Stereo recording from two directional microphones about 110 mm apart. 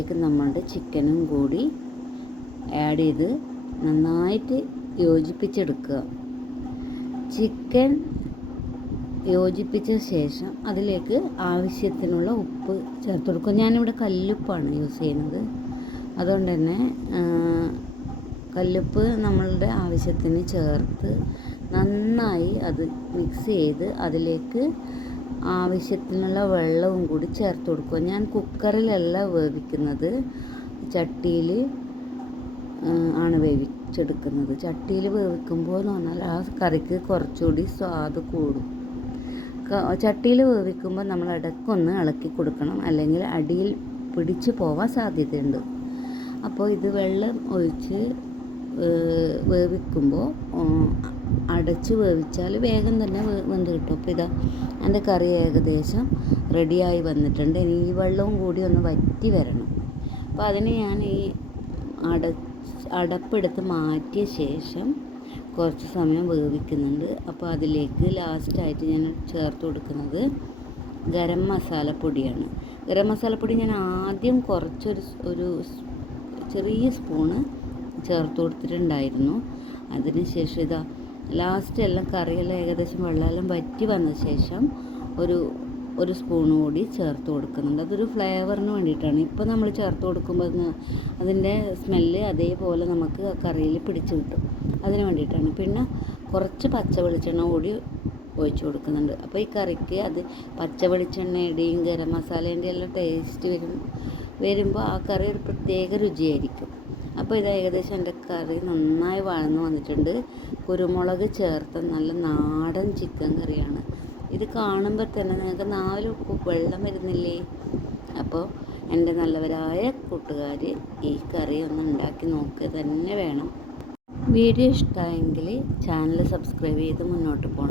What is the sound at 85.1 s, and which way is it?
Speech, 55° left (ahead or behind).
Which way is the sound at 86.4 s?
40° left (ahead or behind).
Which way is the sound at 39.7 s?
25° left (ahead or behind).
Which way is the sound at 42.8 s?
30° left (ahead or behind).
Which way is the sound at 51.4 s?
40° left (ahead or behind).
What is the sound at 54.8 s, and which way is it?
Speech, 40° left (ahead or behind).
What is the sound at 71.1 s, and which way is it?
Speech, 50° left (ahead or behind).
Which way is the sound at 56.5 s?
50° left (ahead or behind).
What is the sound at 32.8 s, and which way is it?
Speech, 45° left (ahead or behind).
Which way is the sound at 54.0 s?
90° left.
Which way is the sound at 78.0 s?
55° left (ahead or behind).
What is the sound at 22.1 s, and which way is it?
Speech, 40° left (ahead or behind).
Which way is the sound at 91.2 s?
60° left (ahead or behind).